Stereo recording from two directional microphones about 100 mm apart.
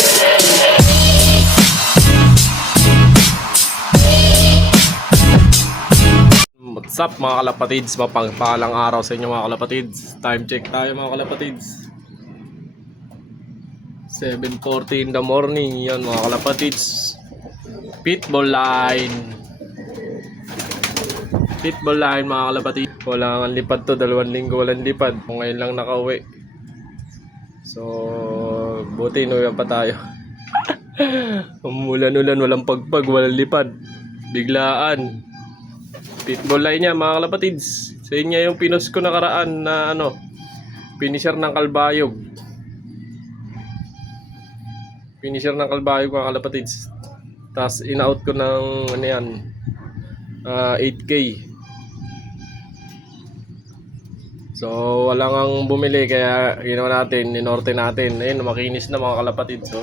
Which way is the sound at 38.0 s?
15° right (ahead or behind).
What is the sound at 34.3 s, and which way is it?
Speech, 15° right (ahead or behind).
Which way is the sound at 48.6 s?
40° right (ahead or behind).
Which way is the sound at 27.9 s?
20° right (ahead or behind).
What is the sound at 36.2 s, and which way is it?
Speech, 20° right (ahead or behind).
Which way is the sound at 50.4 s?
25° right (ahead or behind).